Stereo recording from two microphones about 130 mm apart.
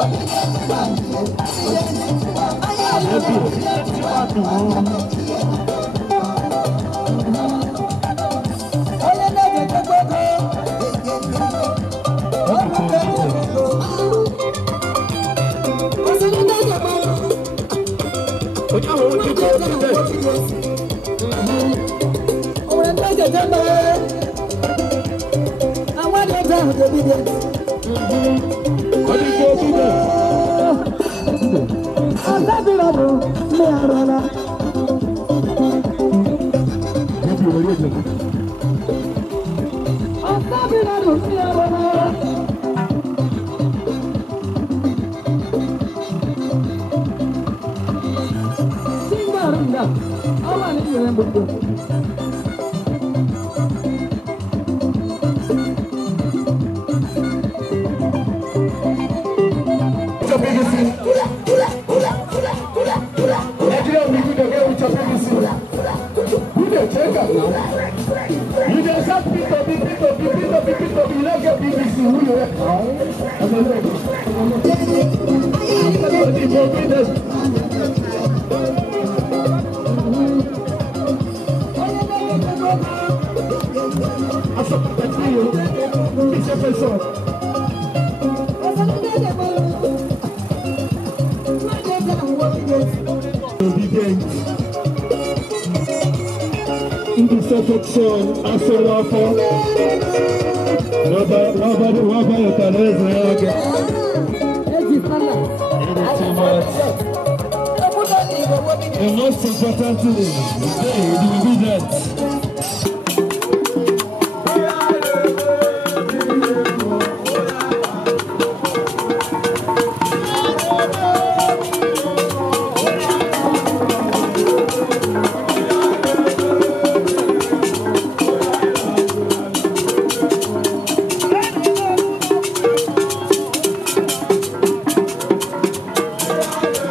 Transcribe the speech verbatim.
The most important thing is the obedience.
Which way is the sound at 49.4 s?
5° right (ahead or behind).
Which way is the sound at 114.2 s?
15° left (ahead or behind).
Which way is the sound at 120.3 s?
Centre (ahead or behind).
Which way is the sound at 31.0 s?
Centre (ahead or behind).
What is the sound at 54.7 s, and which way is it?
Music, centre (ahead or behind).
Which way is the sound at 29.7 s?
55° right (ahead or behind).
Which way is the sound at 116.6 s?
Centre (ahead or behind).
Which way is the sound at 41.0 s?
Centre (ahead or behind).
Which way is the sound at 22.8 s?
10° left (ahead or behind).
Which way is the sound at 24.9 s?
10° left (ahead or behind).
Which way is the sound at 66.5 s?
45° left (ahead or behind).